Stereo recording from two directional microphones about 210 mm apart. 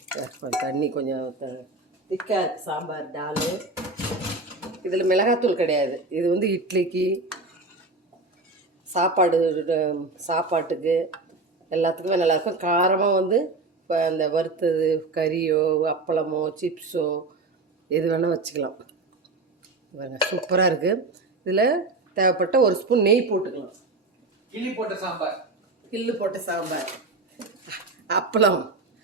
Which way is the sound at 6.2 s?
50° right (ahead or behind).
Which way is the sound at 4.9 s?
40° right (ahead or behind).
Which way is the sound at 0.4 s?
70° right (ahead or behind).